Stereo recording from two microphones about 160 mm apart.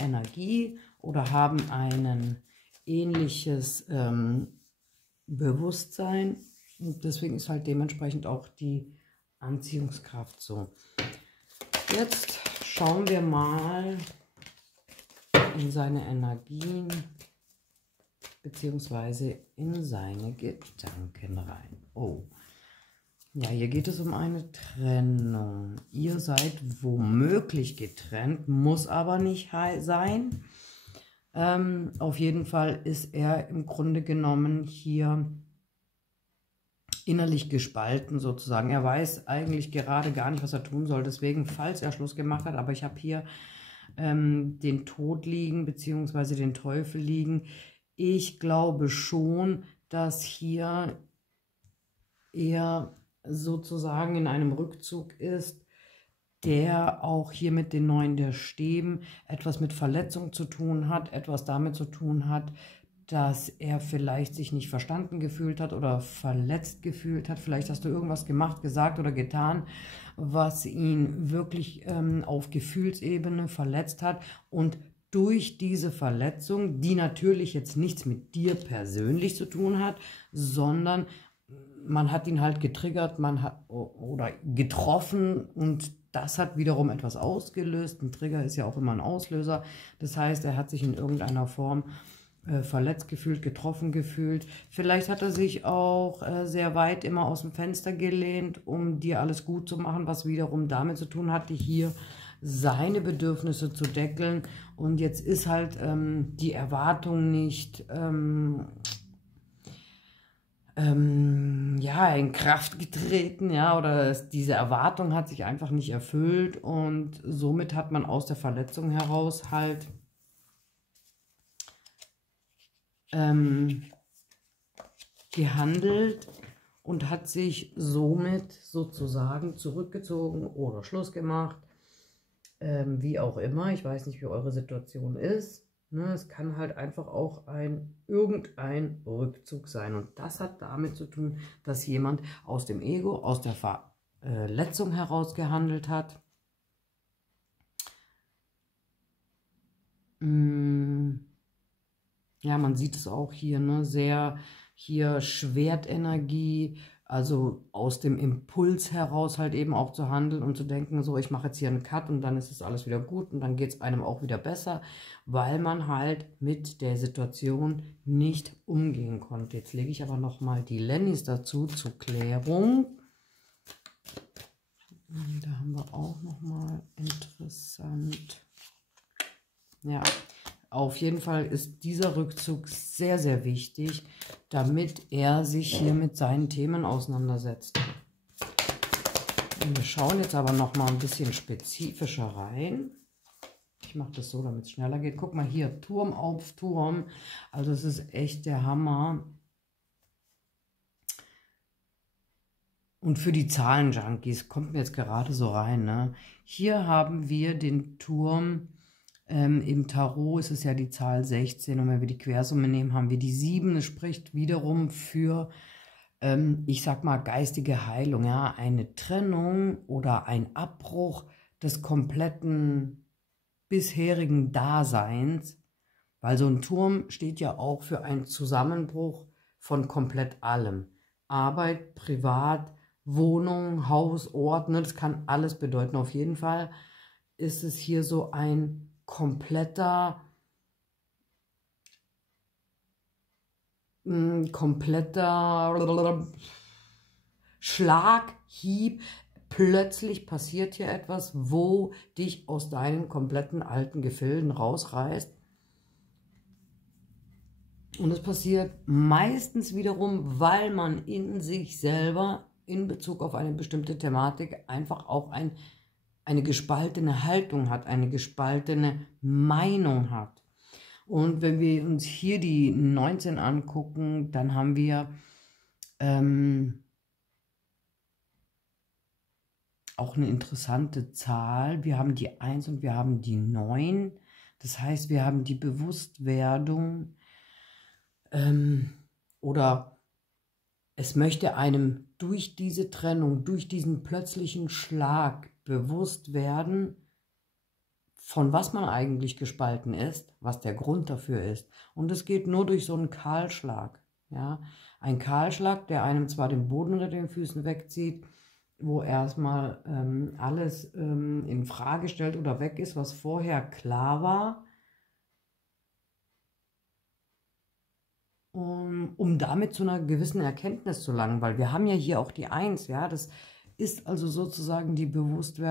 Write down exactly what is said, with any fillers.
Energie oder haben ein ähnliches ähm, Bewusstsein. Und deswegen ist halt dementsprechend auch die Anziehungskraft so. Jetzt schauen wir mal in seine Energien beziehungsweise in seine Gedanken rein. Oh, ja, hier geht es um eine Trennung. Ihr seid womöglich getrennt, muss aber nicht sein. Ähm, auf jeden Fall ist er im Grunde genommen hier innerlich gespalten sozusagen. Er weiß eigentlich gerade gar nicht, was er tun soll. Deswegen, falls er Schluss gemacht hat, aber ich habe hier ähm, den Tod liegen, beziehungsweise den Teufel liegen. Ich glaube schon, dass hier er sozusagen in einem Rückzug ist, der auch hier mit den Neun der Stäben etwas mit Verletzung zu tun hat, etwas damit zu tun hat, dass er vielleicht sich nicht verstanden gefühlt hat oder verletzt gefühlt hat. Vielleicht hast du irgendwas gemacht, gesagt oder getan, was ihn wirklich ähm, auf Gefühlsebene verletzt hat. Und durch diese Verletzung, die natürlich jetzt nichts mit dir persönlich zu tun hat, sondern man hat ihn halt getriggert, man hat oder getroffen und das hat wiederum etwas ausgelöst. Ein Trigger ist ja auch immer ein Auslöser. Das heißt, er hat sich in irgendeiner Form äh, verletzt gefühlt, getroffen gefühlt. Vielleicht hat er sich auch äh, sehr weit immer aus dem Fenster gelehnt, um dir alles gut zu machen, was wiederum damit zu tun hatte, hier seine Bedürfnisse zu deckeln. Und jetzt ist halt ähm, die Erwartung nicht ähm, ähm, ja, in Kraft getreten, ja, oder es, diese Erwartung hat sich einfach nicht erfüllt und somit hat man aus der Verletzung heraus halt ähm, gehandelt und hat sich somit sozusagen zurückgezogen oder Schluss gemacht. Ähm, wie auch immer, ich weiß nicht, wie eure Situation ist. Ne, es kann halt einfach auch ein irgendein Rückzug sein. Und das hat damit zu tun, dass jemand aus dem Ego, aus der Verletzung heraus gehandelt hat. Mm, ja, man sieht es auch hier, ne, sehr hier Schwertenergie. Also aus dem Impuls heraus halt eben auch zu handeln und zu denken, so ich mache jetzt hier einen Cut und dann ist es alles wieder gut und dann geht es einem auch wieder besser, weil man halt mit der Situation nicht umgehen konnte. Jetzt lege ich aber nochmal die Lennys dazu zur Klärung. Da haben wir auch nochmal interessant Ja, auf jeden Fall ist dieser Rückzug sehr, sehr wichtig, damit er sich hier mit seinen Themen auseinandersetzt. Und wir schauen jetzt aber noch mal ein bisschen spezifischer rein. Ich mache das so, damit es schneller geht. Guck mal hier, Turm auf Turm. Also es ist echt der Hammer. Und für die Zahlen-Junkies kommt mir jetzt gerade so rein. Ne? Hier haben wir den Turm. Ähm, im Tarot ist es ja die Zahl sechzehn. Und wenn wir die Quersumme nehmen, haben wir die sieben. Das spricht wiederum für, ähm, ich sag mal, geistige Heilung. Ja? Eine Trennung oder ein Abbruch des kompletten bisherigen Daseins, weil so ein Turm steht ja auch für einen Zusammenbruch von komplett allem. Arbeit, Privat, Wohnung, Haus, Ort, ne, das kann alles bedeuten. Auf jeden Fall ist es hier so ein kompletter, mh, kompletter Schlag, Hieb. Plötzlich passiert hier etwas, wo dich aus deinen kompletten alten Gefilden rausreißt. Und es passiert meistens wiederum, weil man in sich selber in Bezug auf eine bestimmte Thematik einfach auch ein, eine gespaltene Haltung hat, eine gespaltene Meinung hat. Und wenn wir uns hier die neunzehn angucken, dann haben wir ähm, auch eine interessante Zahl. Wir haben die eins und wir haben die neun. Das heißt, wir haben die Bewusstwerdung ähm, oder es möchte einem durch diese Trennung, durch diesen plötzlichen Schlag bewusst werden, von was man eigentlich gespalten ist, was der Grund dafür ist. Und es geht nur durch so einen Kahlschlag. Ja? Ein Kahlschlag, der einem zwar den Boden unter den Füßen wegzieht, wo erstmal ähm, alles ähm, in Frage stellt oder weg ist, was vorher klar war, um, um damit zu einer gewissen Erkenntnis zu gelangen, weil wir haben ja hier auch die eins, ja, das ist also sozusagen die Bewusstwerdung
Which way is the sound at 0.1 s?
50° left (ahead or behind).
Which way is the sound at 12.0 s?
40° left (ahead or behind).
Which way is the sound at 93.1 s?
45° left (ahead or behind).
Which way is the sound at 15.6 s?
35° left (ahead or behind).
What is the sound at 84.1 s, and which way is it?
Speech, 50° left (ahead or behind).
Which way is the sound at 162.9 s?
35° left (ahead or behind).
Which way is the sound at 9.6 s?
45° left (ahead or behind).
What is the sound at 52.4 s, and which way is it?
Speech, 45° left (ahead or behind).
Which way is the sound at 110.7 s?
35° left (ahead or behind).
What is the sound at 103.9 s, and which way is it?
Speech, 40° left (ahead or behind).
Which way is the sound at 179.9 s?
40° left (ahead or behind).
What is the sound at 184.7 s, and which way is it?
Speech, 30° left (ahead or behind).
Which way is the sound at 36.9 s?
50° left (ahead or behind).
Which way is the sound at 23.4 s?
50° left (ahead or behind).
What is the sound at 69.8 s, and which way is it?
Speech, 45° left (ahead or behind).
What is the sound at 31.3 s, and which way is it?
Speech, 40° left (ahead or behind).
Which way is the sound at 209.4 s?
55° left (ahead or behind).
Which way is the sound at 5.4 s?
40° left (ahead or behind).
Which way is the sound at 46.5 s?
45° left (ahead or behind).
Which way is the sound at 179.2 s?
40° left (ahead or behind).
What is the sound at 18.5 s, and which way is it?
Speech, 45° left (ahead or behind).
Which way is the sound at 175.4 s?
45° left (ahead or behind).